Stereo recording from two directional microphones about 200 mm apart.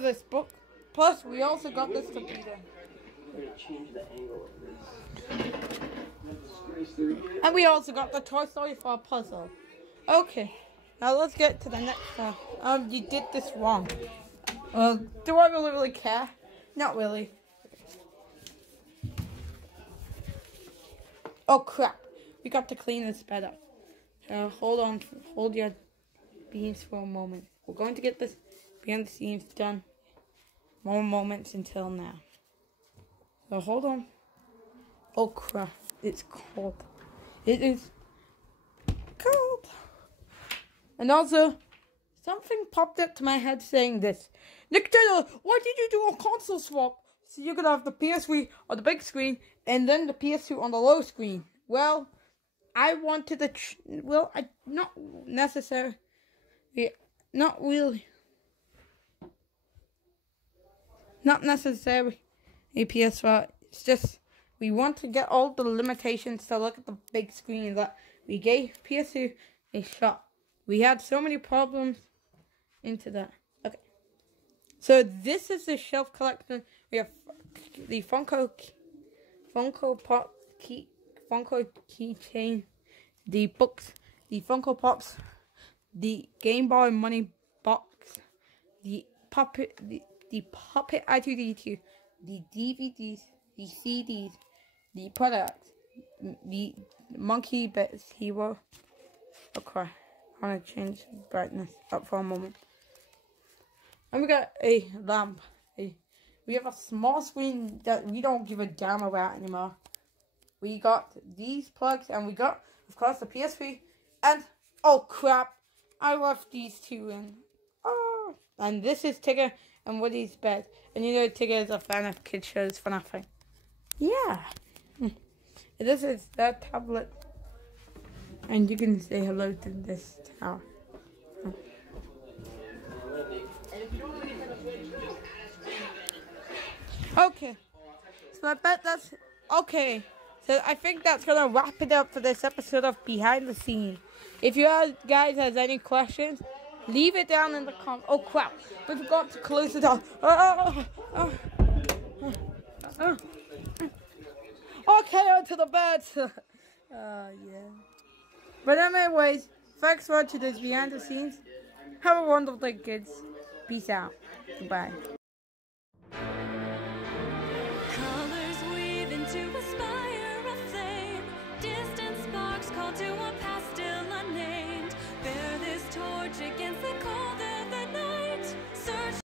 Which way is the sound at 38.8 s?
40° left (ahead or behind).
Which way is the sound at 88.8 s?
40° right (ahead or behind).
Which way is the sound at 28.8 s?
35° right (ahead or behind).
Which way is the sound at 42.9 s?
20° left (ahead or behind).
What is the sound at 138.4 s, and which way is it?
A man's voice, 15° right (ahead or behind).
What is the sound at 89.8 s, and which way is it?
A woman's voice, 40° right (ahead or behind).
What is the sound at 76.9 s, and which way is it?
A woman's voice, 30° right (ahead or behind).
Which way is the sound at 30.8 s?
40° right (ahead or behind).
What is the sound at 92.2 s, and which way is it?
Speech, 20° right (ahead or behind).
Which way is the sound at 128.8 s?
15° right (ahead or behind).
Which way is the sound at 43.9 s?
10° left (ahead or behind).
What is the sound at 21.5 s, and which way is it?
A woman's voice, 20° right (ahead or behind).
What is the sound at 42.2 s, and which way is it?
Speech, 35° left (ahead or behind).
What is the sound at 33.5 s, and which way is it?
Speech, 40° right (ahead or behind).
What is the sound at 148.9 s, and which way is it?
A man's voice, 15° right (ahead or behind).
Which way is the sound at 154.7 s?
30° right (ahead or behind).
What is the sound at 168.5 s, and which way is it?
Music, centre (ahead or behind).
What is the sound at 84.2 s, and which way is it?
Speech, 30° right (ahead or behind).